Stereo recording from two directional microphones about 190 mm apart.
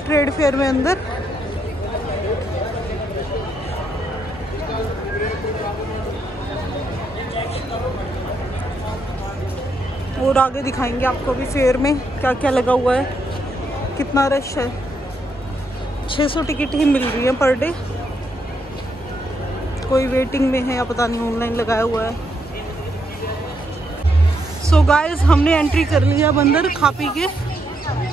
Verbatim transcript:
Trade fair में अंदर और आगे दिखाएंगे आपको भी फेयर में क्या क्या लगा हुआ है, कितना रश है। छह सौ टिकट ही मिल रही है पर डे, कोई वेटिंग में है या पता नहीं ऑनलाइन लगाया हुआ है। सो गाइस हमने एंट्री कर लिया अब अंदर खा पी के।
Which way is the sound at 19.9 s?
15° left (ahead or behind).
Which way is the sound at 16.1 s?
25° left (ahead or behind).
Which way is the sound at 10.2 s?
5° left (ahead or behind).